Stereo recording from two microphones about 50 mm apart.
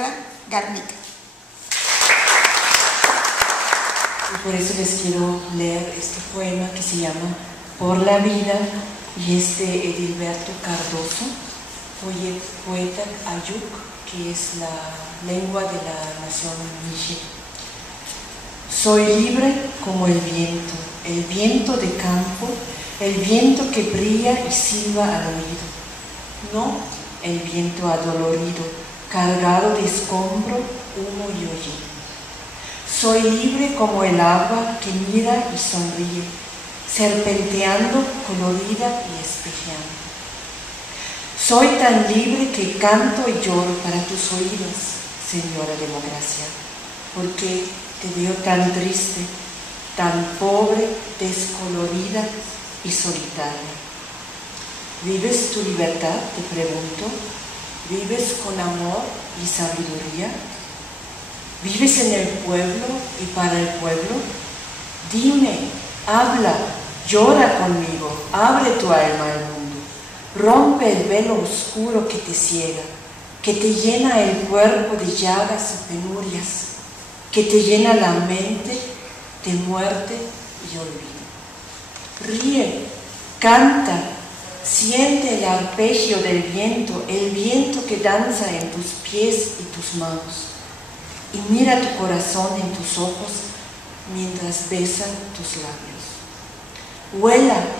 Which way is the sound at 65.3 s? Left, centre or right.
Centre.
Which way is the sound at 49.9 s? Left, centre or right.
Centre.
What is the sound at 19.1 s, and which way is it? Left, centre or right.
Speech, centre.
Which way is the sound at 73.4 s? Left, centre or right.
Centre.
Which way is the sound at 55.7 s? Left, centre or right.
Centre.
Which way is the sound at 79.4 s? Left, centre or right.
Centre.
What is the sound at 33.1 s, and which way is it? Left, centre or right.
Speech, centre.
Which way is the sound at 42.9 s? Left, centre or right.
Centre.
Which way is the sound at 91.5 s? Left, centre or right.
Centre.